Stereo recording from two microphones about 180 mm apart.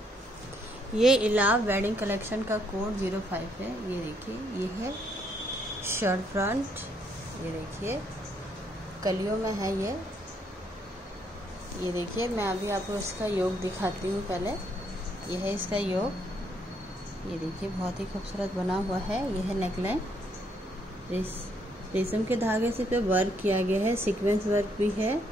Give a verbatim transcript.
ये इला wedding collection का कोड ज़ीरो फाइव है। ये देखिए, ये है शर्ट फ्रंट, ये देखिए कलियों में है ये ये देखिए, मैं अभी आपको इसका योग दिखाती हूँ। पहले ये है इसका योग, ये देखिए बहुत ही खूबसूरत बना हुआ है। ये है नेकलाइन, रेशम के धागे से पे वर्क किया गया है, सीक्वेंस वर्क भी है।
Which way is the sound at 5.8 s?
15° right (ahead or behind).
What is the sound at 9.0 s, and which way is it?
A woman's voice, 20° right (ahead or behind).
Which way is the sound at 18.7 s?
5° right (ahead or behind).